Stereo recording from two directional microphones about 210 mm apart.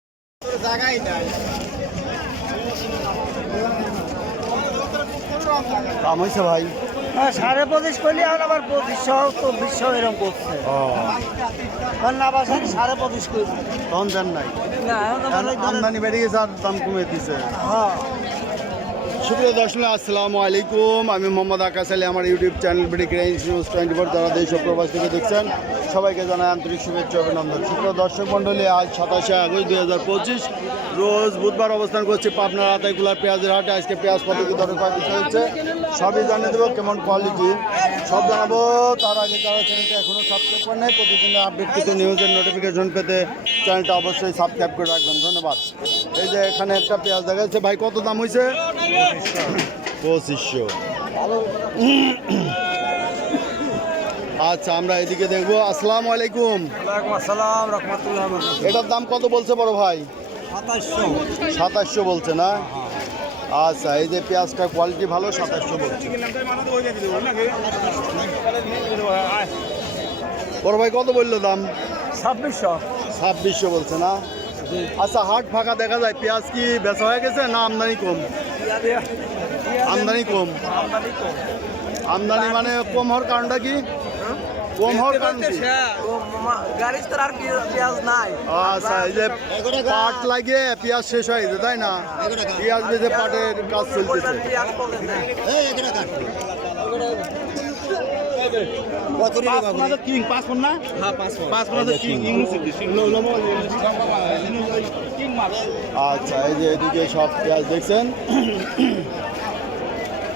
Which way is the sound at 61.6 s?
15° right (ahead or behind).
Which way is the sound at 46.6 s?
15° right (ahead or behind).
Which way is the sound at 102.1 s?
35° right (ahead or behind).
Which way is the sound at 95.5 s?
40° right (ahead or behind).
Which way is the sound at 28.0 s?
15° right (ahead or behind).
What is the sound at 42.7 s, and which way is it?
A man's voice, 10° right (ahead or behind).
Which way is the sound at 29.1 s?
35° right (ahead or behind).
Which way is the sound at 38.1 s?
10° right (ahead or behind).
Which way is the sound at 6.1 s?
15° right (ahead or behind).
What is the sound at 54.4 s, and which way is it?
A man's voice, 20° right (ahead or behind).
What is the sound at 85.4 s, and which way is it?
Speech, 50° left (ahead or behind).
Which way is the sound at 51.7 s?
30° right (ahead or behind).